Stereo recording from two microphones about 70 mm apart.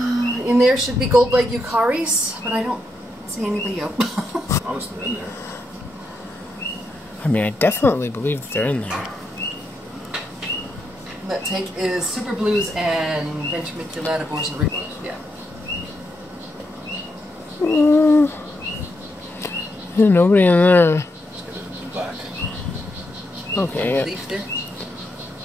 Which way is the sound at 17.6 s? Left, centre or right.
Left.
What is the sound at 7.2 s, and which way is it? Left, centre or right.
Speech, left.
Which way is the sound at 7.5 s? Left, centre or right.
Left.